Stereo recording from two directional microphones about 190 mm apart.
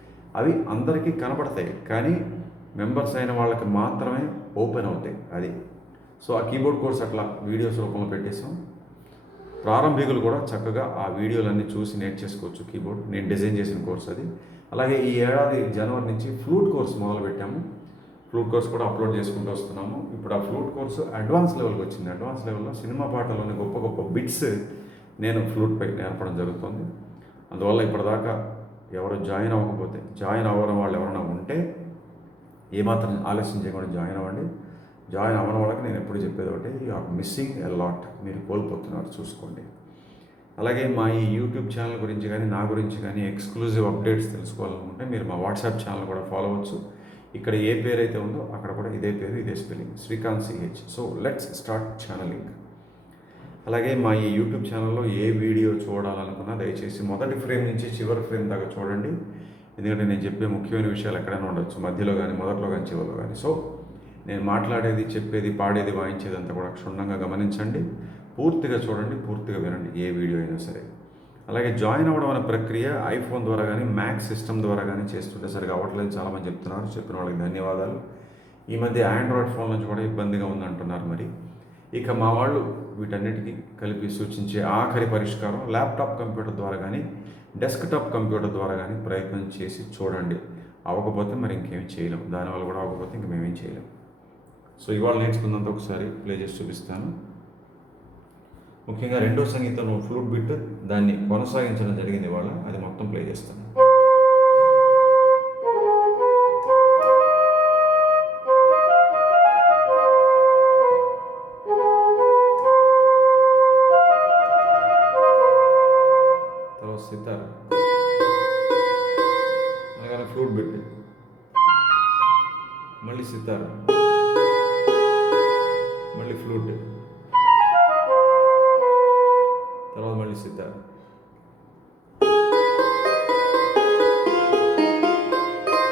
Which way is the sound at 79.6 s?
Centre (ahead or behind).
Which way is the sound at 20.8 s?
15° left (ahead or behind).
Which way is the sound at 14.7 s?
15° left (ahead or behind).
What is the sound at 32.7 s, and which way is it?
Speech, 5° left (ahead or behind).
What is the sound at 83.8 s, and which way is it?
Speech, 5° left (ahead or behind).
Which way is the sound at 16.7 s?
20° left (ahead or behind).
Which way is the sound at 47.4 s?
10° left (ahead or behind).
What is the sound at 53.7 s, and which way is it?
A man's voice, centre (ahead or behind).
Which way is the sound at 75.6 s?
15° left (ahead or behind).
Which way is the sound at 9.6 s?
Centre (ahead or behind).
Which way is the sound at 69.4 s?
5° left (ahead or behind).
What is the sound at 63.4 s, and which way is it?
Speech, 10° left (ahead or behind).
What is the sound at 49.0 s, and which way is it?
Speech, 10° left (ahead or behind).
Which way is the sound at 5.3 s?
10° left (ahead or behind).